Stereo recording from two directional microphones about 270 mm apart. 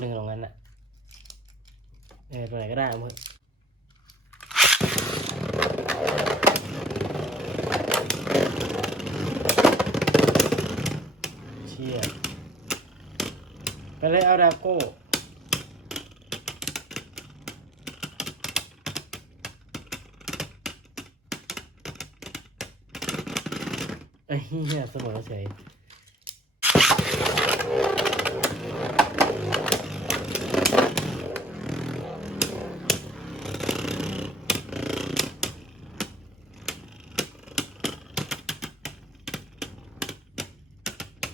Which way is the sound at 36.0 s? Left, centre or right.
Centre.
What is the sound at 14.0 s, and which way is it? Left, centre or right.
Speech, right.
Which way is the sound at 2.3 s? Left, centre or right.
Right.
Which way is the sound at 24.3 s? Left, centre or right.
Right.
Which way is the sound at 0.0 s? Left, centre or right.
Right.